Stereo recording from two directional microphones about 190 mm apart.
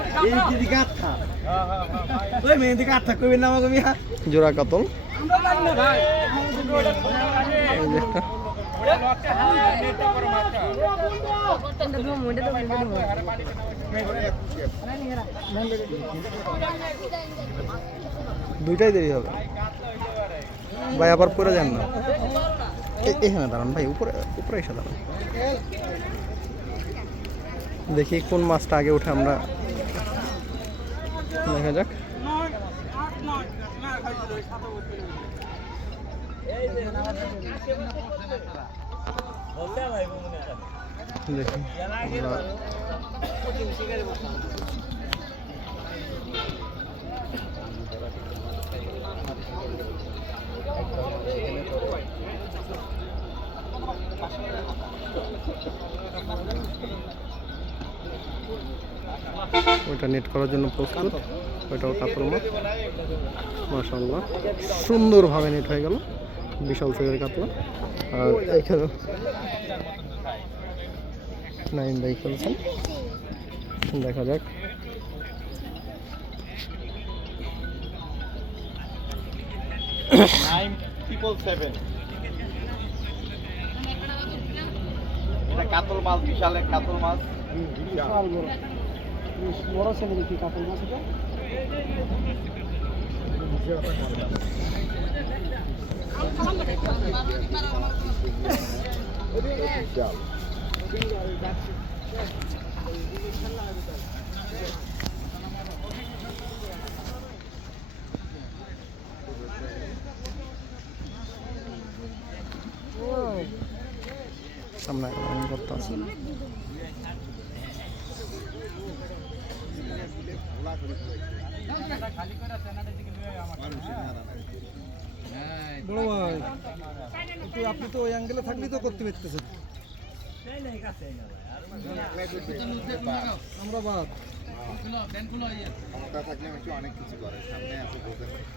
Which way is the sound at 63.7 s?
5° right (ahead or behind).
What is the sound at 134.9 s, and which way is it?
Speech, 60° left (ahead or behind).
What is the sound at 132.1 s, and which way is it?
Speech, 55° right (ahead or behind).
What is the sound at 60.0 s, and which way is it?
Speech, 5° right (ahead or behind).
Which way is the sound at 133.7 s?
60° right (ahead or behind).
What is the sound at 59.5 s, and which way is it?
Toot, 5° left (ahead or behind).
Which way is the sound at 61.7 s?
5° right (ahead or behind).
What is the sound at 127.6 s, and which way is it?
Speech, 65° right (ahead or behind).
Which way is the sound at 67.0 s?
15° right (ahead or behind).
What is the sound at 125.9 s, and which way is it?
Speech, 60° right (ahead or behind).